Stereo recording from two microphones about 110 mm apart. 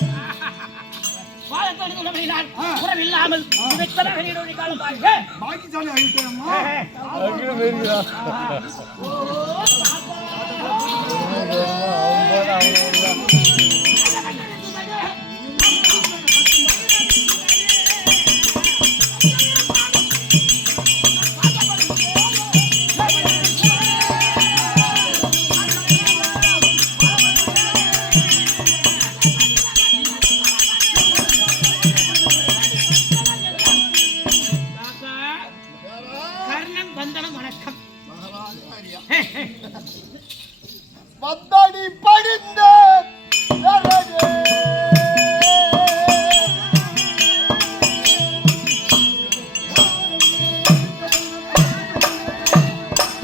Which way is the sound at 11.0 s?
25° right (ahead or behind).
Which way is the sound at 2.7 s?
35° right (ahead or behind).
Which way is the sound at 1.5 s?
20° right (ahead or behind).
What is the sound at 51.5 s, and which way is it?
Music, 20° right (ahead or behind).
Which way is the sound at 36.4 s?
10° right (ahead or behind).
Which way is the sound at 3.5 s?
15° right (ahead or behind).